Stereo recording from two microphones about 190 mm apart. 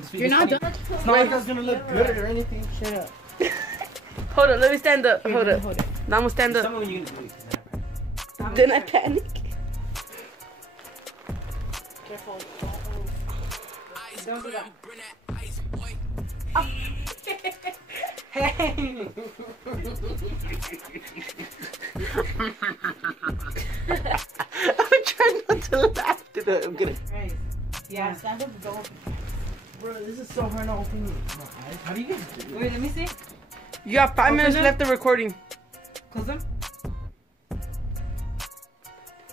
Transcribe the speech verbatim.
You're not done. It's not like I was gonna look good or anything. Shut up. Hold up, let me stand up. Hold up. Hold it. Now I'm gonna stand up. Tell me when you're gonna do it. Then I panic. Careful. Don't do that. Oh. Hey. I'm trying not to laugh today. I'm gonna. Right. Yeah, stand up and go. Bro, this is so hard to open. How do you guys do it? Wait, let me see. You have five open minutes them. left of recording. Close them.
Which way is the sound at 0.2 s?
55° left (ahead or behind).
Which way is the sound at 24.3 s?
5° right (ahead or behind).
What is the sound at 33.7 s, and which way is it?
Speech, centre (ahead or behind).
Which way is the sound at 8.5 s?
30° right (ahead or behind).